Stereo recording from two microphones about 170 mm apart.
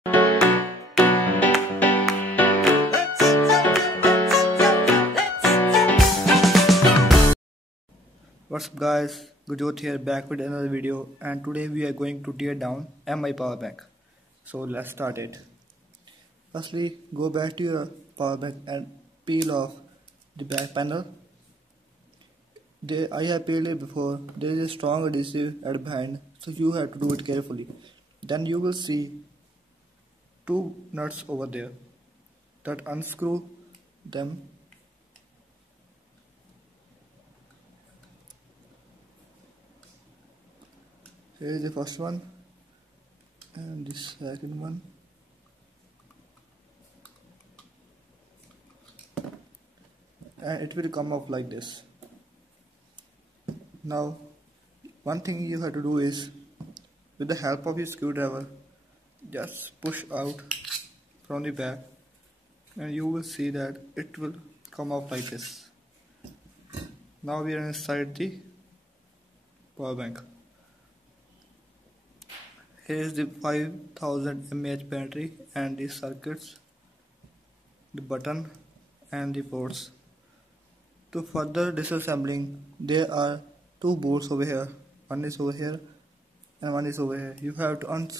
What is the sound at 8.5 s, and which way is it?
A man's voice, centre (ahead or behind).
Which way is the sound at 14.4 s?
10° right (ahead or behind).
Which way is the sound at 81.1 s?
Centre (ahead or behind).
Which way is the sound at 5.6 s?
5° left (ahead or behind).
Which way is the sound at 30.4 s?
5° right (ahead or behind).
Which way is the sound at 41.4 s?
25° right (ahead or behind).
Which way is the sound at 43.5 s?
30° right (ahead or behind).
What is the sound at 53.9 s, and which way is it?
A man's voice, 20° right (ahead or behind).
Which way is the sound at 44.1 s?
25° right (ahead or behind).